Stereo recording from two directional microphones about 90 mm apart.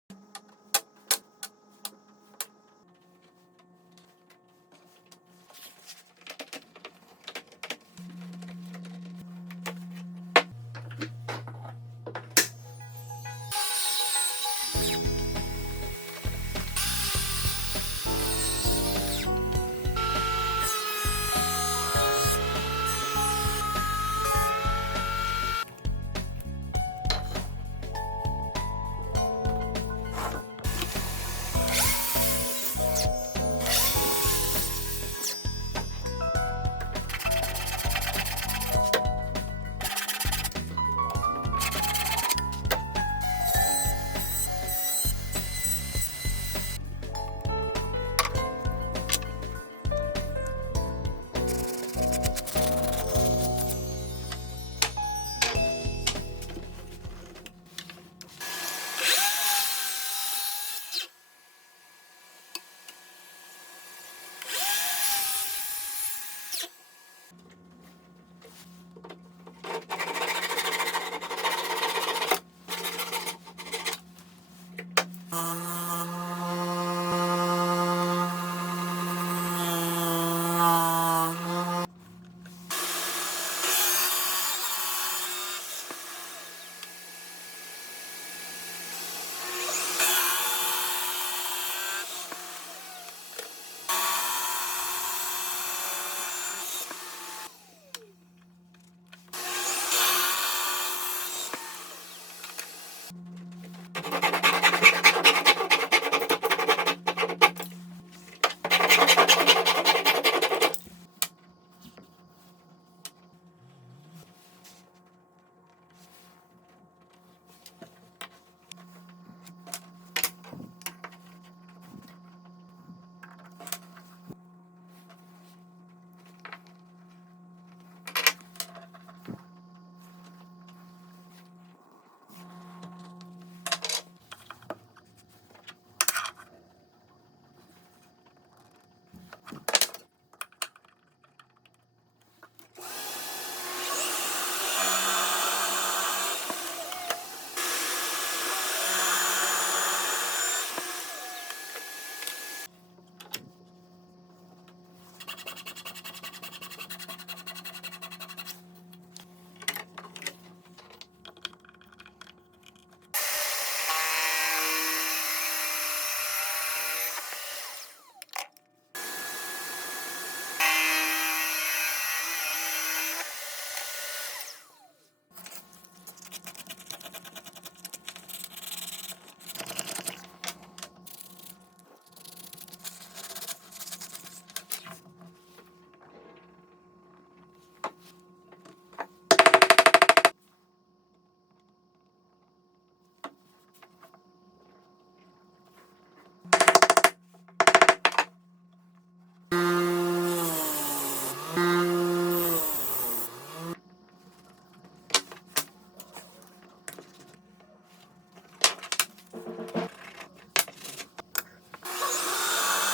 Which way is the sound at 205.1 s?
Centre (ahead or behind).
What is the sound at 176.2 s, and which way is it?
Patter, centre (ahead or behind).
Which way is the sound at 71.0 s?
15° right (ahead or behind).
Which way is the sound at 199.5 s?
5° left (ahead or behind).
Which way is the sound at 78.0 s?
10° left (ahead or behind).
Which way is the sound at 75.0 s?
Centre (ahead or behind).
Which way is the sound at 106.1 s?
25° right (ahead or behind).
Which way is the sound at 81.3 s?
10° left (ahead or behind).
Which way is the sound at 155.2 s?
5° left (ahead or behind).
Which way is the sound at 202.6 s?
5° left (ahead or behind).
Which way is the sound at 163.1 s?
Centre (ahead or behind).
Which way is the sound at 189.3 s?
5° left (ahead or behind).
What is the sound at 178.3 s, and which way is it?
Rub, 25° right (ahead or behind).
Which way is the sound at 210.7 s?
5° left (ahead or behind).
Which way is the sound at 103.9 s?
25° right (ahead or behind).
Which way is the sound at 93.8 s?
Centre (ahead or behind).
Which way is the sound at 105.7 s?
15° right (ahead or behind).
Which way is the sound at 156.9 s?
35° left (ahead or behind).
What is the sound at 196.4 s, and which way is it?
Music, centre (ahead or behind).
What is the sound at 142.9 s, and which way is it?
Vacuum cleaner, 5° left (ahead or behind).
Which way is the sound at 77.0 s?
25° left (ahead or behind).